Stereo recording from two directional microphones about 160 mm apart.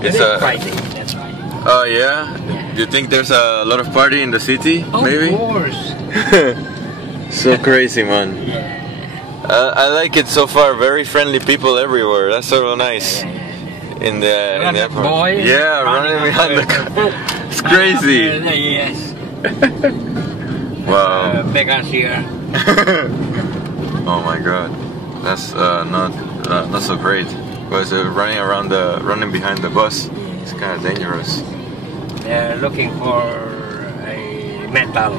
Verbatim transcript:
It's a Friday. That's why. Oh yeah? Yeah. Do you think there's a lot of party in the city? Of maybe? Of course. So crazy, man. Yeah. Uh, I like it so far. Very friendly people everywhere. That's so nice. Yeah, yeah, yeah. In the in the airport. Boy, yeah, running, running behind the car. It's crazy. Uh, yes. Wow. Uh, Vegas here. Oh my god. That's uh, not uh, not so great. Because uh, running around the running behind the bus. It's kind of dangerous. They're looking for a metal.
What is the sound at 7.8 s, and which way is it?
Speech, 10° right (ahead or behind).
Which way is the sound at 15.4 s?
15° right (ahead or behind).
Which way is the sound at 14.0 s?
45° right (ahead or behind).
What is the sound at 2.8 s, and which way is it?
Speech, 40° right (ahead or behind).